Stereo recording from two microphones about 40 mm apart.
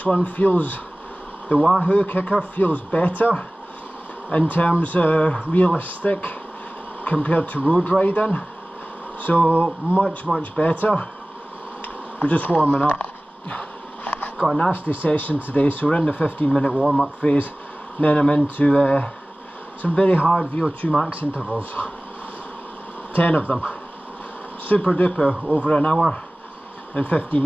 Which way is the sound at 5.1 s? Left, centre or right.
Left.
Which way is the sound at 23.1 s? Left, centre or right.
Left.